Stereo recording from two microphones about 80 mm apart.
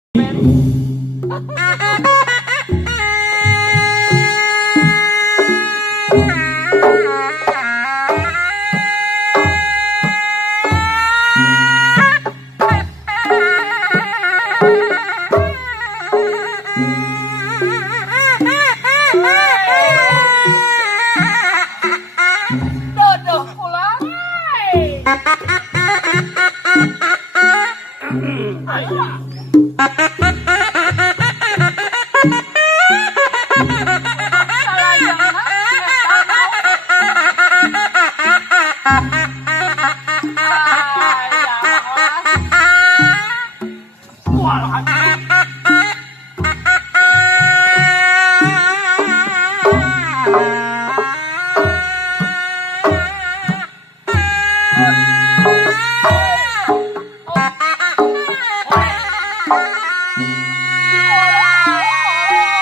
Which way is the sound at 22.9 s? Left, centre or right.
Left.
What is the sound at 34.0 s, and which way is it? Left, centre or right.
Snicker, centre.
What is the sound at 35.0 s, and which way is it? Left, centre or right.
Music, left.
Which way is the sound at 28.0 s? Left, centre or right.
Right.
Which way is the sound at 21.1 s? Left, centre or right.
Left.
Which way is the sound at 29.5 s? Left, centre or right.
Centre.